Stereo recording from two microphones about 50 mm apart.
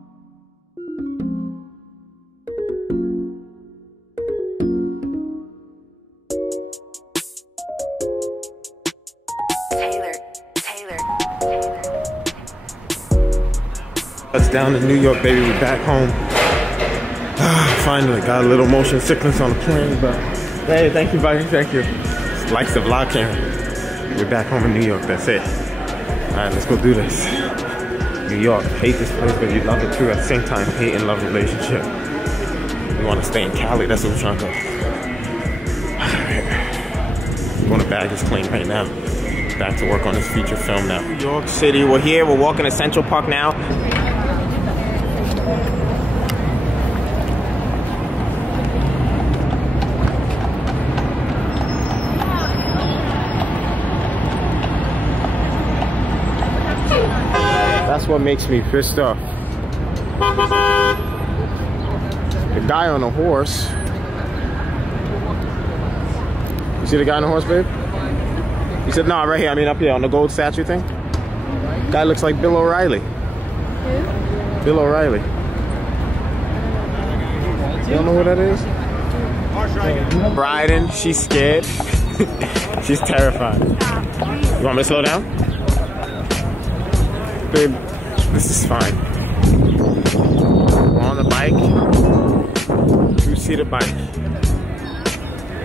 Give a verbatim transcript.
That's down in New York, baby. We're back home. Ah, finally got a little motion sickness on the plane, but hey, thank you, buddy. Thank you. Likes the vlog camera. We're back home in New York. That's it. All right, let's go do this. New York. Hate this place, but you love it too. At the same time, hate and love relationship. We want to stay in Cali. That's what we're trying to go. All right. We're going to bag this plane right now. Back to work on this feature film now. New York City. We're here. We're walking to Central Park now. That's what makes me pissed off. The guy on a horse. You see the guy on the horse, babe? He said, no, right here. I mean, up here on the gold statue thing. Guy looks like Bill O'Reilly. Who? Bill O'Reilly. You don't know who that is? Bryden, she's scared. She's terrified. You want me to slow down? Babe, this is fine. We're on the bike. Two-seater bike.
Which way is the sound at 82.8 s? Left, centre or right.
Centre.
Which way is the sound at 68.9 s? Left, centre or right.
Centre.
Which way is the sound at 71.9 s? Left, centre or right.
Centre.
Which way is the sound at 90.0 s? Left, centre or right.
Centre.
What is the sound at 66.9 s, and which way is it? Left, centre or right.
Speech, centre.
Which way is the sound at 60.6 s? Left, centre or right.
Left.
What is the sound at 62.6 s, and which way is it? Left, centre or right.
Speech, centre.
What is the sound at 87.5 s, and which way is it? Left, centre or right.
Speech, centre.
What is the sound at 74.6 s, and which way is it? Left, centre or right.
Speech, centre.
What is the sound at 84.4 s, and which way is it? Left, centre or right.
Music, centre.